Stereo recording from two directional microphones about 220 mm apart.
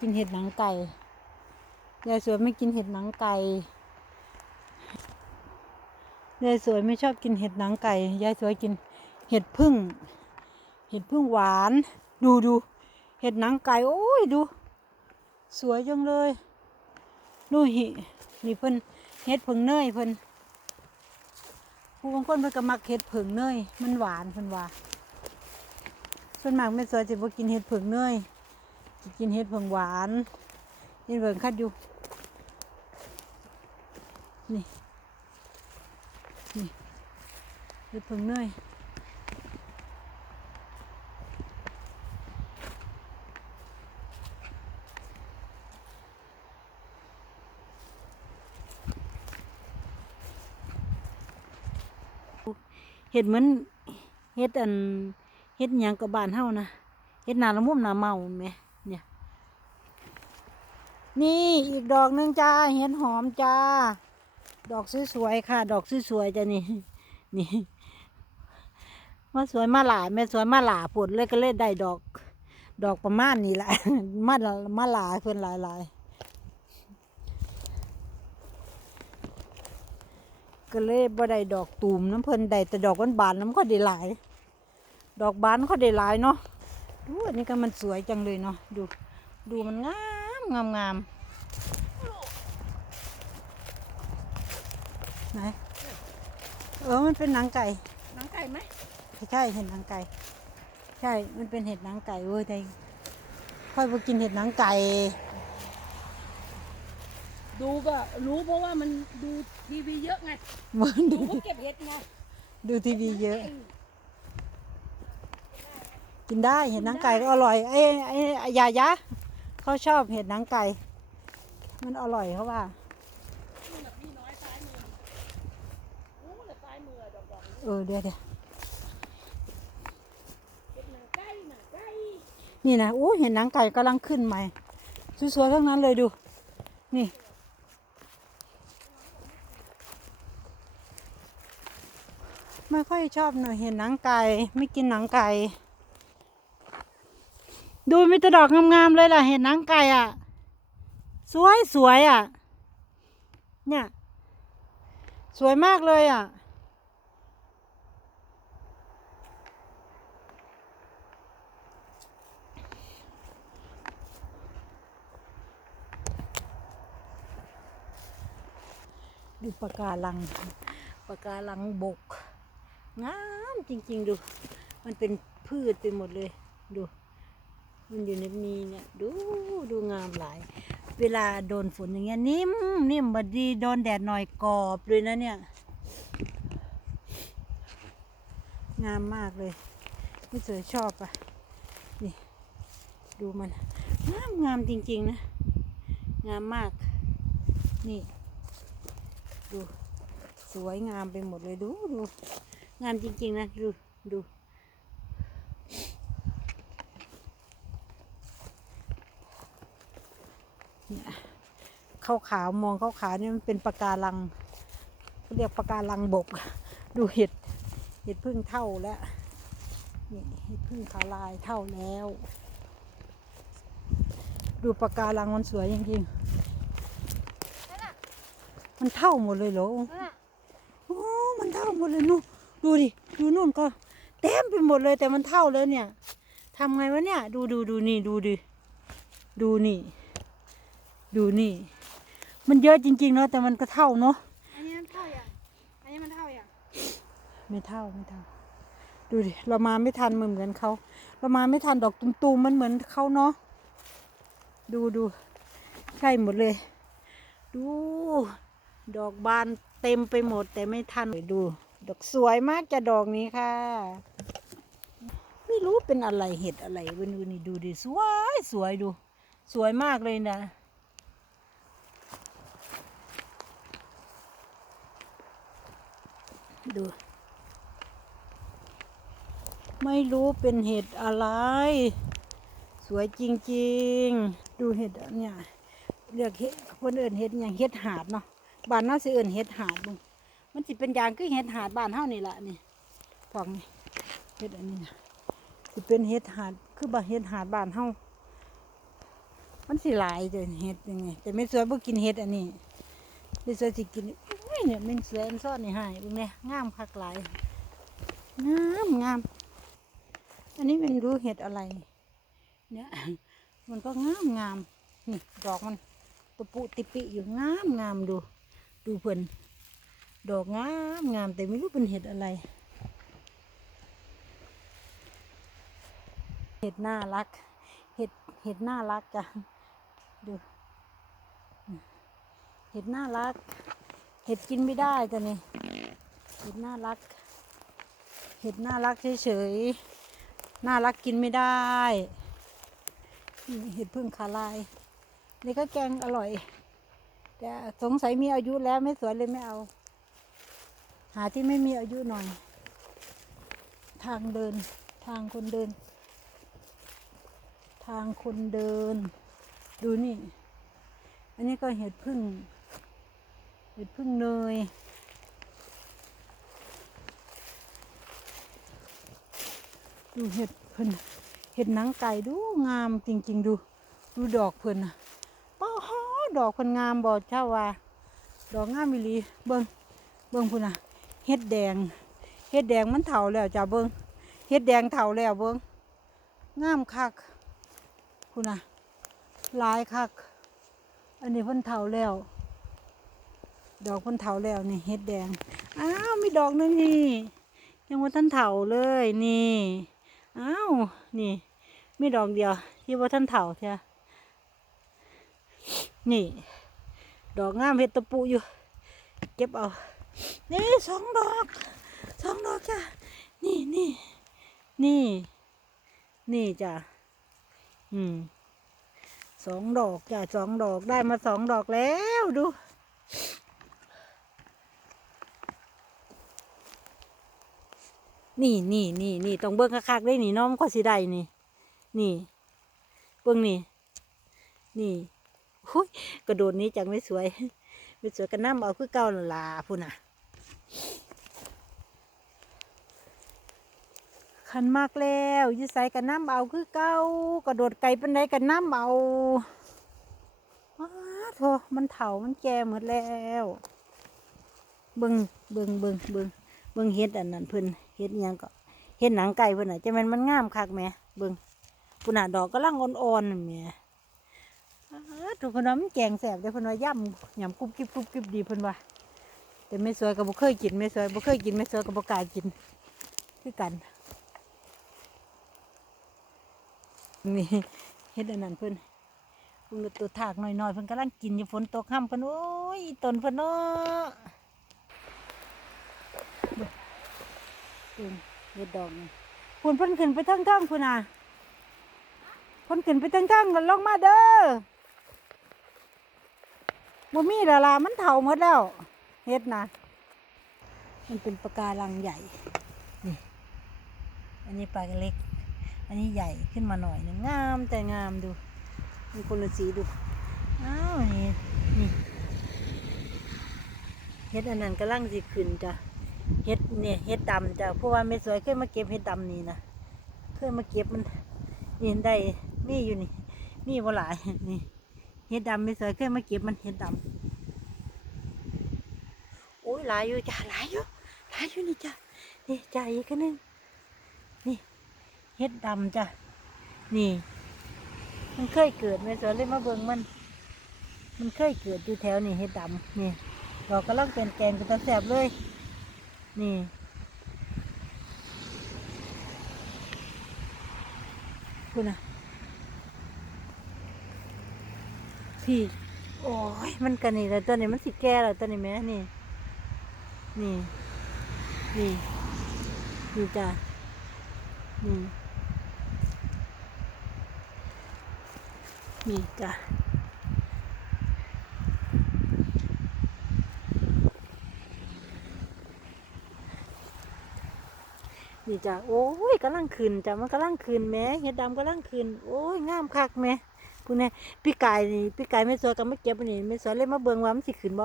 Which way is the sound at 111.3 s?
25° left (ahead or behind).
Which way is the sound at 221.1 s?
Centre (ahead or behind).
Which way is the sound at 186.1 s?
35° right (ahead or behind).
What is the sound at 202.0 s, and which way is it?
Speech, 25° right (ahead or behind).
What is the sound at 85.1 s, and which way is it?
Speech, 10° left (ahead or behind).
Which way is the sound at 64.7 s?
20° left (ahead or behind).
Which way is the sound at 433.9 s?
15° right (ahead or behind).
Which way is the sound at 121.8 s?
15° left (ahead or behind).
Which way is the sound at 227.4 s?
Centre (ahead or behind).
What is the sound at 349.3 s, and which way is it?
Speech, 10° right (ahead or behind).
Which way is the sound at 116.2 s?
15° right (ahead or behind).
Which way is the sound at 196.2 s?
Centre (ahead or behind).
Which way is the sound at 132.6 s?
20° left (ahead or behind).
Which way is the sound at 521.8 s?
10° right (ahead or behind).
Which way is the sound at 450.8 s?
5° left (ahead or behind).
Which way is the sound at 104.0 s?
15° right (ahead or behind).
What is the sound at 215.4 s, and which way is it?
Speech, 5° left (ahead or behind).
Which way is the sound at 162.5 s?
5° left (ahead or behind).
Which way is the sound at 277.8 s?
35° right (ahead or behind).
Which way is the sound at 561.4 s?
50° left (ahead or behind).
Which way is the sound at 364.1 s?
5° left (ahead or behind).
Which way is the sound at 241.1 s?
5° right (ahead or behind).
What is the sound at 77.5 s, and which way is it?
Walk, 15° left (ahead or behind).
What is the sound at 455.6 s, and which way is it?
Speech, 20° left (ahead or behind).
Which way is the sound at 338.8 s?
5° right (ahead or behind).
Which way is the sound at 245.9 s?
40° right (ahead or behind).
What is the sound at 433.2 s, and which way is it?
Speech, 5° left (ahead or behind).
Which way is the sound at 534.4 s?
Centre (ahead or behind).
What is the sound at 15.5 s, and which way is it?
Speech, 20° right (ahead or behind).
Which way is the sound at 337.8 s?
35° right (ahead or behind).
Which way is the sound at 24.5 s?
5° right (ahead or behind).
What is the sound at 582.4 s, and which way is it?
Speech, 10° right (ahead or behind).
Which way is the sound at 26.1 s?
10° right (ahead or behind).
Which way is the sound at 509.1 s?
10° right (ahead or behind).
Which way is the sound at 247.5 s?
Centre (ahead or behind).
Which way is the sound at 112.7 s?
20° right (ahead or behind).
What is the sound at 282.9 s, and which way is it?
A woman's voice, centre (ahead or behind).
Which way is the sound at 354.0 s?
5° right (ahead or behind).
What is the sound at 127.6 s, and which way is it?
Speech, 20° left (ahead or behind).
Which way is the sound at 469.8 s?
5° left (ahead or behind).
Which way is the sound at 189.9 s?
30° right (ahead or behind).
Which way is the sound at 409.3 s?
5° right (ahead or behind).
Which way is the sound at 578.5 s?
10° right (ahead or behind).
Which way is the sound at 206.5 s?
30° right (ahead or behind).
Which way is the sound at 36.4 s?
5° right (ahead or behind).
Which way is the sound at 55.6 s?
Centre (ahead or behind).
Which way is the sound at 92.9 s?
Centre (ahead or behind).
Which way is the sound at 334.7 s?
5° right (ahead or behind).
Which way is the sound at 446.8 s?
5° left (ahead or behind).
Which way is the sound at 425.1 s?
40° right (ahead or behind).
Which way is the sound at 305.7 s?
5° left (ahead or behind).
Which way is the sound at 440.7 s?
5° left (ahead or behind).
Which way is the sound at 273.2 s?
40° right (ahead or behind).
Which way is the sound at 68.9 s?
Centre (ahead or behind).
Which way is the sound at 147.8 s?
5° left (ahead or behind).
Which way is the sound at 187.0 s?
5° right (ahead or behind).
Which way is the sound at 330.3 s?
Centre (ahead or behind).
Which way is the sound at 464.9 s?
Centre (ahead or behind).